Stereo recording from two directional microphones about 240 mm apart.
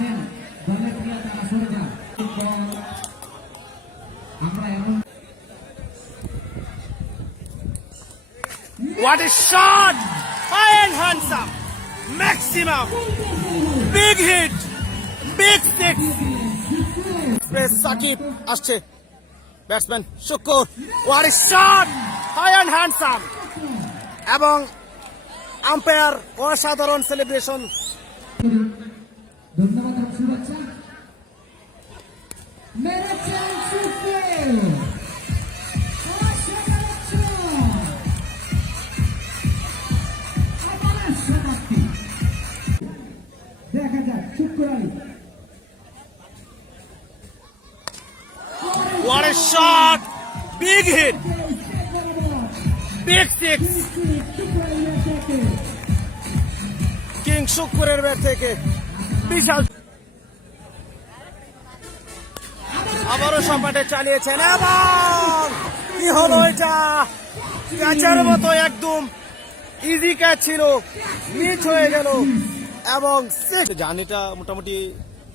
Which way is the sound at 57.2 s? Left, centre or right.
Centre.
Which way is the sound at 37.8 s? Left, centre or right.
Right.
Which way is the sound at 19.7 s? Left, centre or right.
Centre.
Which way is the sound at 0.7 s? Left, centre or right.
Right.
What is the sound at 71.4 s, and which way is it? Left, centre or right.
Speech, centre.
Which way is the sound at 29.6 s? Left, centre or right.
Right.